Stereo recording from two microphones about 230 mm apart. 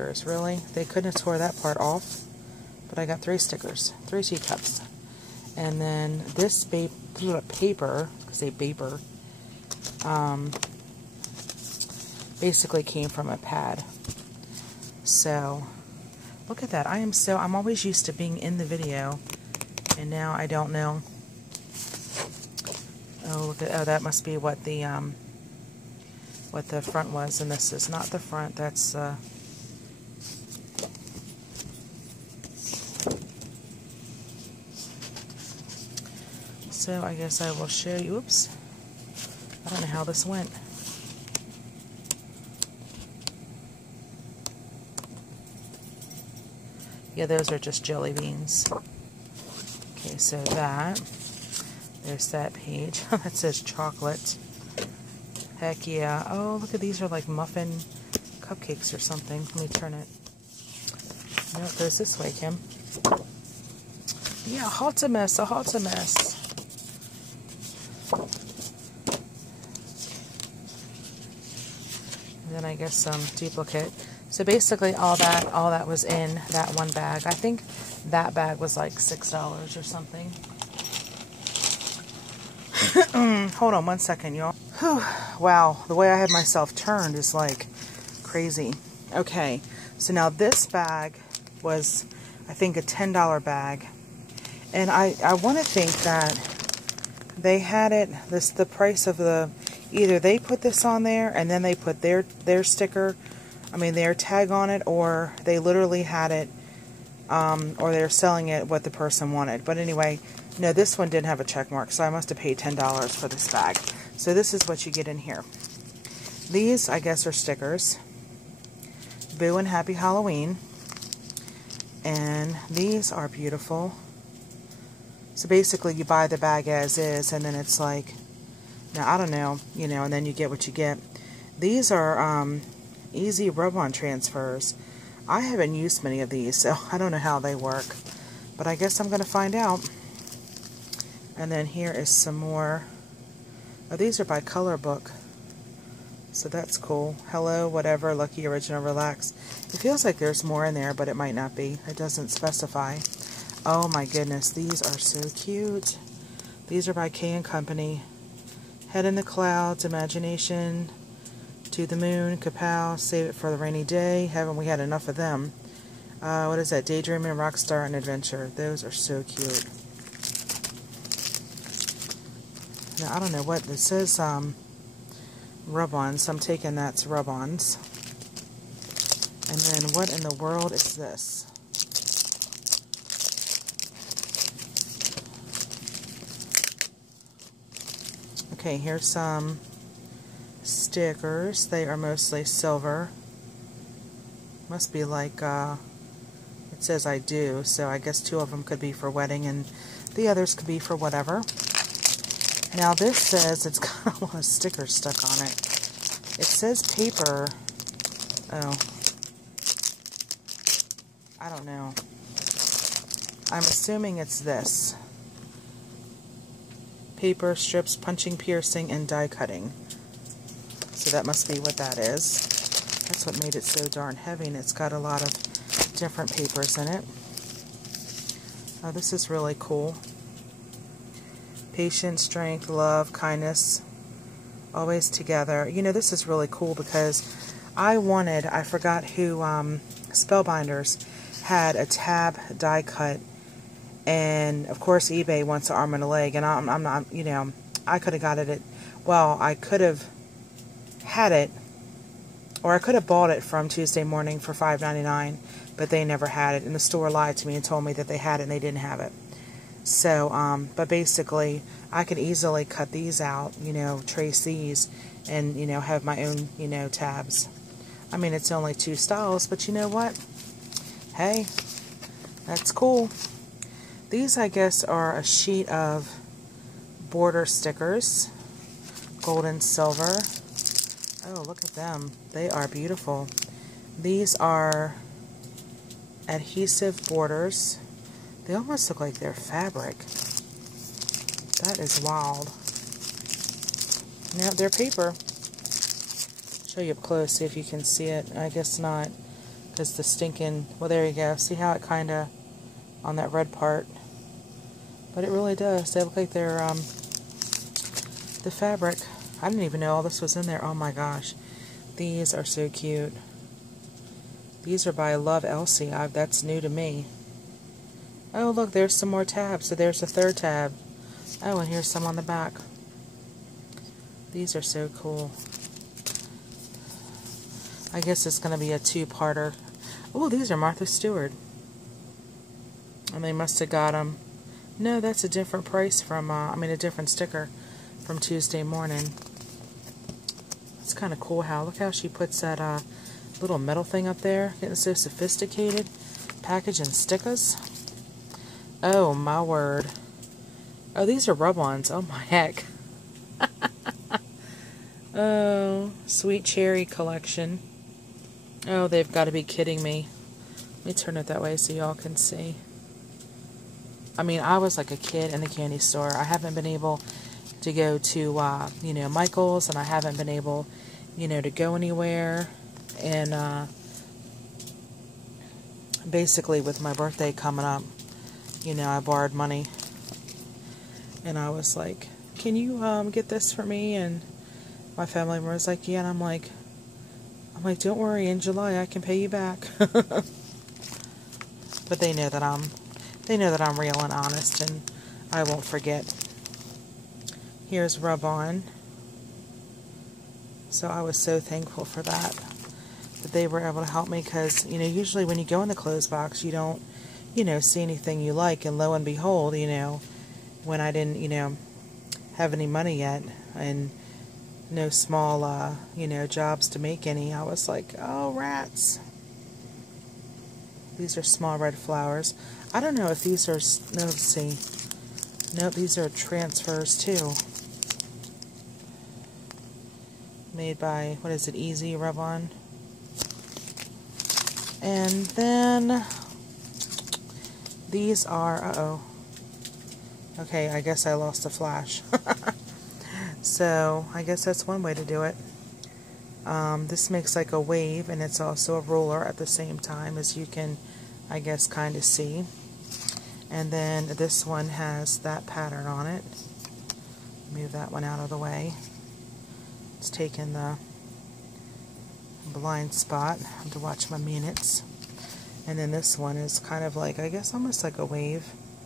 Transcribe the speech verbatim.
Really? They couldn't have tore that part off, but I got three stickers, three teacups. And then this ba paper, I was gonna say paper, um, basically came from a pad. So, look at that. I am so, I'm always used to being in the video, and now I don't know. Oh, look at, oh, that must be what the, um, what the front was, and this is not the front, that's, uh, so I guess I will show you, oops, I don't know how this went. Yeah, those are just jelly beans. Okay, so that, there's that page. That says chocolate. Heck yeah. Oh, look at these are like muffin cupcakes or something. Let me turn it. No, it goes this way, Kim. Yeah, hot a mess, a hot a mess. And then I guess some duplicate. So basically all that all that was in that one bag. I think that bag was like six dollars or something. Hold on one second, y'all. Wow, the way I had myself turned is like crazy. Okay, so now this bag was, I think, a ten dollar bag. And I, I want to think that they had it, this the price of the, either they put this on there and then they put their, their sticker, I mean their tag on it, or they literally had it, um, or they're selling it what the person wanted. But anyway, no, this one didn't have a check mark, so I must have paid ten dollars for this bag. So this is what you get in here. These, I guess, are stickers. Boo and Happy Halloween. And these are beautiful. So basically you buy the bag as is, and then it's like, now I don't know, you know, and then you get what you get. These are um, easy rub-on transfers. I haven't used many of these, so I don't know how they work. But I guess I'm going to find out. And then here is some more. Oh, these are by Color Book. So that's cool. Hello, whatever, Lucky Original Relax. It feels like there's more in there, but it might not be. It doesn't specify. Oh my goodness, these are so cute. These are by K and Company. Head in the Clouds, Imagination, To the Moon, Kapow, Save It for the Rainy Day. Haven't we had enough of them? Uh, what is that? Daydreaming, Rockstar, and Adventure. Those are so cute. Now, I don't know what, it says um, rub-ons, so I'm taking that's rub-ons. And then what in the world is this? Okay, here's some stickers. They are mostly silver. Must be like, uh, it says I do, so I guess two of them could be for wedding and the others could be for whatever. Now this says, it's got a lot of stickers stuck on it. It says paper. Oh. I don't know. I'm assuming it's this. Paper, strips, punching, piercing, and die cutting. So that must be what that is. That's what made it so darn heavy, and it's got a lot of different papers in it. Oh, this is really cool. Patience, strength, love, kindness, always together. You know, this is really cool because I wanted, I forgot who, um, Spellbinders had a tab die cut, and of course eBay wants an arm and a leg, and I'm, I'm not, you know, I could have got it at, well, I could have had it, or I could have bought it from Tuesday Morning for five ninety-nine, but they never had it, and the store lied to me and told me that they had it and they didn't have it. So, um, but basically, I could easily cut these out, you know, trace these, and, you know, have my own, you know, tabs. I mean, it's only two styles, but you know what? Hey, that's cool. These, I guess, are a sheet of border stickers, gold and silver. Oh, look at them. They are beautiful. These are adhesive borders. They almost look like they're fabric. That is wild. Now, they're paper. Show you up close, see if you can see it. I guess not, because the stinking... Well, there you go. See how it kind of... on that red part. But it really does. They look like they're... um the fabric. I didn't even know all this was in there. Oh my gosh. These are so cute. These are by Love Elsie. I, that's new to me. Oh, look, there's some more tabs. So there's a third tab. Oh, and here's some on the back. These are so cool. I guess it's going to be a two-parter. Oh, these are Martha Stewart. And they must have got them. No, that's a different price from, uh, I mean, a different sticker from Tuesday Morning. It's kind of cool how, look how she puts that uh, little metal thing up there. Getting so sophisticated. Packaging stickers. Oh, my word. Oh, these are rub-ons. Oh, my heck. Oh, Sweet Cherry Collection. Oh, they've got to be kidding me. Let me turn it that way so y'all can see. I mean, I was like a kid in the candy store. I haven't been able to go to, uh, you know, Michael's, and I haven't been able, you know, to go anywhere. And uh, basically, with my birthday coming up, you know, I borrowed money. And I was like, can you um, get this for me? And my family member was like, yeah. And I'm like, I'm like, don't worry, in July I can pay you back. But they know that I'm, they know that I'm real and honest, and I won't forget. Here's rub-on. So I was so thankful for that, that they were able to help me, because, you know, usually when you go in the clothes box, you don't, you know, see anything you like, and lo and behold, you know, when I didn't, you know, have any money yet, and no small, uh, you know, jobs to make any, I was like, oh, rats. These are small red flowers. I don't know if these are, no, let's see. No, these are transfers, too. Made by, what is it, Easy Rub-On. And then, these are, uh-oh. Okay, I guess I lost the flash. So, I guess that's one way to do it. Um, this makes like a wave, and it's also a ruler at the same time, as you can, I guess, kind of see. And then this one has that pattern on it. Move that one out of the way. It's taking the blind spot. I have to watch my minutes. And then this one is kind of like, I guess, almost like a wave.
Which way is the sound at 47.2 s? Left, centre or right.
Centre.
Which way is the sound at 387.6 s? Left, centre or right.
Centre.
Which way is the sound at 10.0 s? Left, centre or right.
Centre.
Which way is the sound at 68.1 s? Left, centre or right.
Right.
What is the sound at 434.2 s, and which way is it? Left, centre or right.
Speech, centre.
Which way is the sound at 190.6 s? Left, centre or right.
Centre.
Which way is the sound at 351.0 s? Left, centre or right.
Centre.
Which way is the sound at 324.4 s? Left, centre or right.
Centre.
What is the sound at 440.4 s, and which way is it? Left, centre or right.
A woman's voice, centre.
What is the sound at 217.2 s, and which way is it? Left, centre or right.
A woman's voice, centre.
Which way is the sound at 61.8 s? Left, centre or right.
Centre.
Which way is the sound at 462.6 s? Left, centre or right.
Centre.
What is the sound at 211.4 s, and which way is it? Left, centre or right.
A woman's voice, centre.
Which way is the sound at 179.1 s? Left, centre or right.
Centre.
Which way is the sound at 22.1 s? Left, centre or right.
Centre.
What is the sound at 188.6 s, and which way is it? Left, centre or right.
Speech, centre.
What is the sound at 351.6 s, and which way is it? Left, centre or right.
Speech, centre.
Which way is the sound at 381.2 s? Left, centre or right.
Centre.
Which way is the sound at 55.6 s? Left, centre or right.
Centre.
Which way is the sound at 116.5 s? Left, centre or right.
Centre.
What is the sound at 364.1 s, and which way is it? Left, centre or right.
Speech, centre.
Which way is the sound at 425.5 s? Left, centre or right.
Centre.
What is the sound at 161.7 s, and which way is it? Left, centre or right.
Speech, centre.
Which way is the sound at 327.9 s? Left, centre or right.
Centre.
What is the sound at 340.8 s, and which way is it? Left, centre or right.
Speech, centre.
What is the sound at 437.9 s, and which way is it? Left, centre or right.
A woman's voice, centre.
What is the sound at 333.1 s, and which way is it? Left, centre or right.
Speech, centre.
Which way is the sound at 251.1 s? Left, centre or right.
Centre.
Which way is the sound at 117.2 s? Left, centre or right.
Centre.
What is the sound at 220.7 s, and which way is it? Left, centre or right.
A woman's voice, centre.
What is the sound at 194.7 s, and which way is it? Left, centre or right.
Speech, centre.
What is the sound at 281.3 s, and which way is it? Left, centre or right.
Speech, centre.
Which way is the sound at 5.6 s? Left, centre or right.
Centre.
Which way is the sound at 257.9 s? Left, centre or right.
Centre.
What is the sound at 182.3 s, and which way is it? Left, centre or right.
Crumpling, centre.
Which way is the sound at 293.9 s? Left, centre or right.
Centre.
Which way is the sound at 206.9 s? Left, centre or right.
Centre.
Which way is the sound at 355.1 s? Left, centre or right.
Centre.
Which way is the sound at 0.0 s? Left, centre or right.
Centre.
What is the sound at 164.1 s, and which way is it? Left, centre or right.
Speech, centre.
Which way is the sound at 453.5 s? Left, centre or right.
Centre.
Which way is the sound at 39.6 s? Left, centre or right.
Centre.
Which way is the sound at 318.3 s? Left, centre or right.
Centre.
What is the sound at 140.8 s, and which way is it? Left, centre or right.
Speech, centre.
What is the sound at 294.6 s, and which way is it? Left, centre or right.
Speech, centre.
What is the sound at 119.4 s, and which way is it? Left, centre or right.
Speech, centre.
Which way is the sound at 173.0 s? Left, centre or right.
Centre.